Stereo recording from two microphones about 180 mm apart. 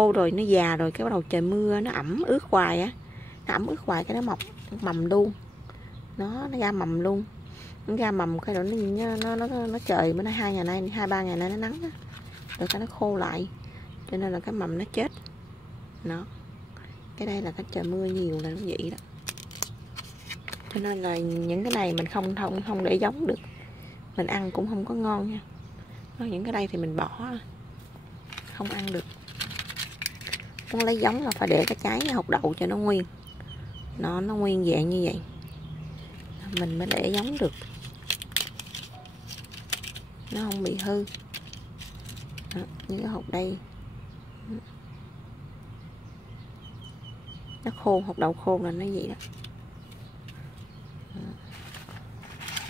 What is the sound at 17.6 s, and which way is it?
Speech, 20° left (ahead or behind).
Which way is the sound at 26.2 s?
Centre (ahead or behind).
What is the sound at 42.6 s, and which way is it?
Speech, 20° left (ahead or behind).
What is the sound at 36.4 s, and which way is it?
Speech, 15° left (ahead or behind).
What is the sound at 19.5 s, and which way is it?
Scissors, 15° left (ahead or behind).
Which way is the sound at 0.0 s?
5° left (ahead or behind).